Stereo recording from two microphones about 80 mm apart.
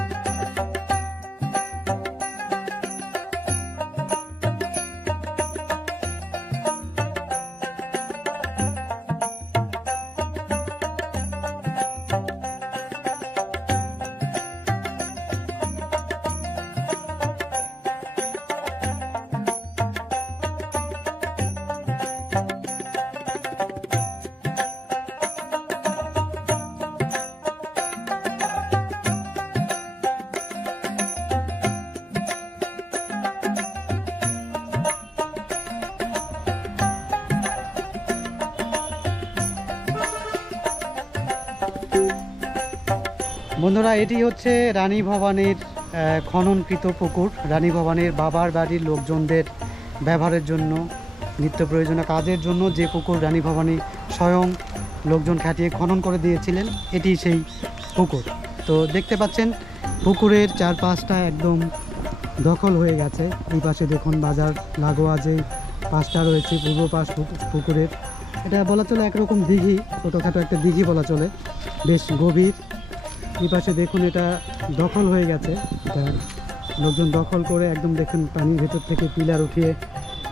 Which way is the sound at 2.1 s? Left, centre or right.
Centre.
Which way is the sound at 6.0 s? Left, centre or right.
Left.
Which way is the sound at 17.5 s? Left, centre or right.
Centre.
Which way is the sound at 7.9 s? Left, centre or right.
Centre.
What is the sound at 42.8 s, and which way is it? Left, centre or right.
Speech, centre.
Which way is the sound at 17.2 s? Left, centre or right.
Centre.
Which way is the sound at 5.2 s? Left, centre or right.
Centre.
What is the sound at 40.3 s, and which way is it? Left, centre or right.
Music, centre.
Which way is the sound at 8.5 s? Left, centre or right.
Left.